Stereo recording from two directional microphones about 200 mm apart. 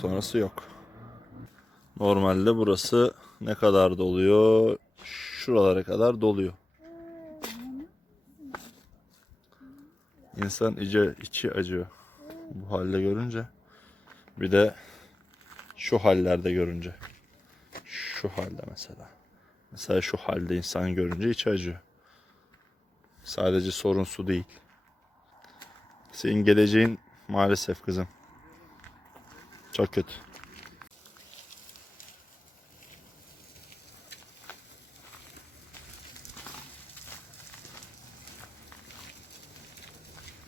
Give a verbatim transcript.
Sonrası yok. Normalde burası ne kadar doluyor? Şuralara kadar doluyor. İnsan iyice içi acıyor bu halde görünce. Bir de şu hallerde görünce. Şu halde mesela. Mesela şu halde insan görünce içi acıyor. Sadece sorun su değil. Senin geleceğin maalesef kızım. Çok kötü.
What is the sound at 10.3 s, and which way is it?
Speech, 5° left (ahead or behind).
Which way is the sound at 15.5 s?
Centre (ahead or behind).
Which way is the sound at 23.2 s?
Centre (ahead or behind).